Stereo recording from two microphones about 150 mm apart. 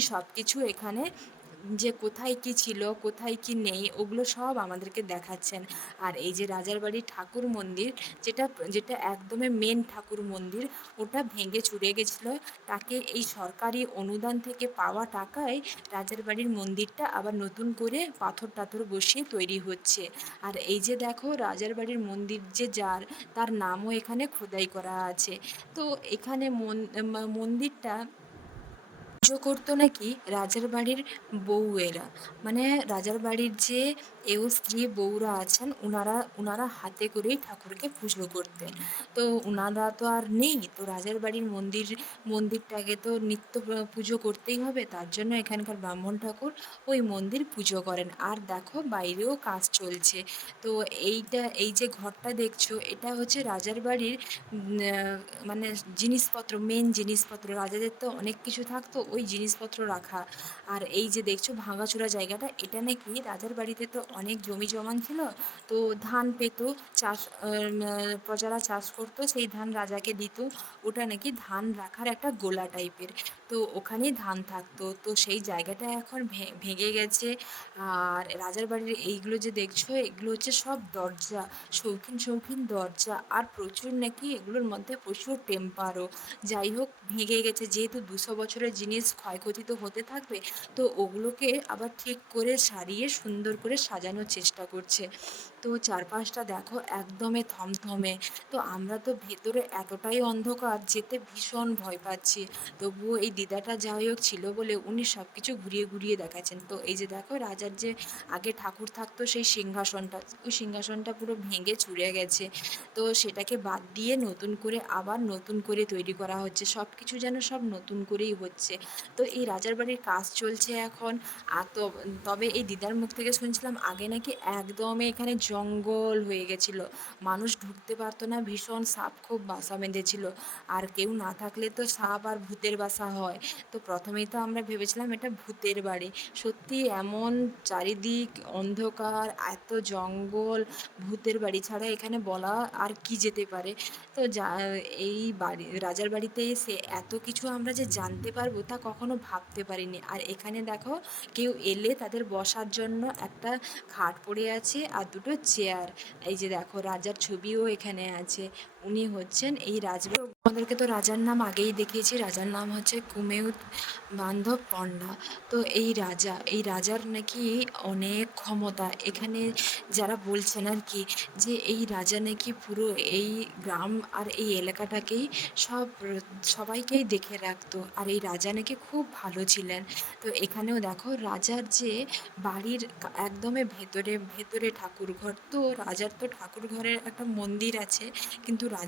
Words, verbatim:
সব কিছু এখানে যে কোথায় কি ছিল কোথায় কি নেই ওগুলো সব আমাদেরকে দেখাচ্ছেন। আর এই যে রাজার বাড়ির ঠাকুর মন্দির যেটা যেটা একদমই মেন ঠাকুর মন্দির, ওটা ভেঙে চুরে গেছিলো। তাকে এই সরকারি অনুদান থেকে পাওয়া টাকায় রাজার বাড়ির মন্দিরটা আবার নতুন করে পাথর টাথর বসিয়ে তৈরি হচ্ছে। আর এই যে দেখো রাজার বাড়ির মন্দির যে যার তার নামও এখানে খোদাই করা আছে। তো এখানে মন্দিরটা পুজো করতো নাকি রাজার বাড়ির বউয়েরা, মানে রাজার বাড়ির যে এও স্ত্রী বউরা আছেন ওনারা ওনারা হাতে করেই ঠাকুরকে পুজো করতেন। তো ওনারা তো আর নেই, তো রাজার বাড়ির মন্দির মন্দিরটাকে তো নিত্য পুজো করতেই হবে, তার জন্য এখানকার ব্রাহ্মণ ঠাকুর ওই মন্দির পুজো করেন। আর দেখো বাইরেও কাজ চলছে। তো এইটা এই যে ঘরটা দেখছো এটা হচ্ছে রাজার বাড়ির মানে জিনিসপত্র, মেন জিনিসপত্র, রাজাদের তো অনেক কিছু থাকতো ওই জিনিসপত্র রাখা। আর এই যে দেখছো ভাঙাচোরা জায়গাটা, এটা নাকি রাজার বাড়িতে তো অনেক জমি জমান ছিল, তো ধান পেত, চাষ প্রজারা চাষ করতো, সেই ধান রাজাকে দিত, ওটা নাকি ধান রাখার একটা গোলা টাইপের, তো ওখানে ধান থাকতো। তো সেই জায়গাটা এখন ভেঙে গেছে। আর রাজার বাড়ির এইগুলো যে দেখছো এগুলো হচ্ছে সব দরজা, শৌখিন শৌখিন দরজা, আর প্রচুর নাকি এগুলোর মধ্যে প্রচুর টেম্পারও। যাই হোক ভেঙে গেছে, যেহেতু দুশো বছরের জিনিস ক্ষয়ক্ষতি তো হতে থাকবে, তো ওগুলোকে আবার ঠিক করে সারিয়ে সুন্দর করে সাজানোর চেষ্টা করছে। তো চারপাশটা দেখো একদমই থমথমে। তো আমরা তো ভেতরে এতটাই অন্ধকার, যেতে ভীষণ ভয় পাচ্ছি, তবুও এই দিদাটা যাই হোক ছিল বলে উনি সব কিছু ঘুরিয়ে ঘুরিয়ে দেখাচ্ছেন। তো এই যে দেখো রাজার যে আগে ঠাকুর থাকতো সেই সিংহাসনটা, ওই সিংহাসনটা পুরো ভেঙে চুরে গেছে, তো সেটাকে বাদ দিয়ে নতুন করে আবার নতুন করে তৈরি করা হচ্ছে, সব কিছু যেন সব নতুন করেই হচ্ছে। তো এই রাজার বাড়ির কাজ চলছে এখন। আর তো তবে এই দিদার মুখ থেকে শুনছিলাম আগে নাকি একদমই এখানে জঙ্গল হয়ে গেছিলো, মানুষ ঢুকতে পারতো না, ভীষণ সাপ খুব বাসা বেঁধেছিল, আর কেউ না থাকলে তো সাপ আর ভূতের বাসা হয়। তো প্রথমেই তো আমরা ভেবেছিলাম এটা ভূতের বাড়ি, সত্যি এমন চারিদিক অন্ধকার, এত জঙ্গল, ভূতের বাড়ি ছাড়া এখানে বলা আর কি যেতে পারে। তো যা এই বাড়ি রাজার বাড়িতে এসে এত কিছু আমরা যে জানতে পারবো তা কখনো ভাবতে পারিনি। আর এখানে দেখো কেউ এলে তাদের বসার জন্য একটা খাট পড়ে আছে আর দুটো চেয়ার। এই যে দেখো রাজার ছবিও এখানে আছে, উনি হচ্ছেন এই রাজবাড়ি। আমাদেরকে তো রাজার নাম আগেই দেখিয়েছি, রাজার নাম হচ্ছে কুমেদ বান্ধব পণ্ডা। তো এই রাজা এই রাজার নাকি অনেক ক্ষমতা, এখানে যারা বলছেন আর কি যে এই রাজা নাকি পুরো এই গ্রাম আর এই এলাকাটাকেই সব সবাইকেই দেখে রাখতো, আর এই রাজা নাকি খুব ভালো ছিলেন। তো এখানেও দেখো রাজার যে বাড়ির একদমই ভেতরে ভেতরে ঠাকুর ঘর, তো রাজার তো ঠাকুর ঘরের একটা মন্দির আছে, কিন্তু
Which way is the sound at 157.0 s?
60° right (ahead or behind).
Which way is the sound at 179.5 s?
85° right.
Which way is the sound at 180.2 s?
Centre (ahead or behind).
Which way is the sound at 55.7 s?
90° right.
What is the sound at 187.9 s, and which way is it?
A woman's voice, 90° right.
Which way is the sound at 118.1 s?
60° right (ahead or behind).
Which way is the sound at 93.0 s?
75° right (ahead or behind).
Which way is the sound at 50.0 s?
90° right.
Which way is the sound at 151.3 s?
75° right (ahead or behind).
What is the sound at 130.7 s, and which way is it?
A woman's voice, centre (ahead or behind).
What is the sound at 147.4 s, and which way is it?
A woman's voice, 5° right (ahead or behind).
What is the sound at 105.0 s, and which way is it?
Speech, 70° right (ahead or behind).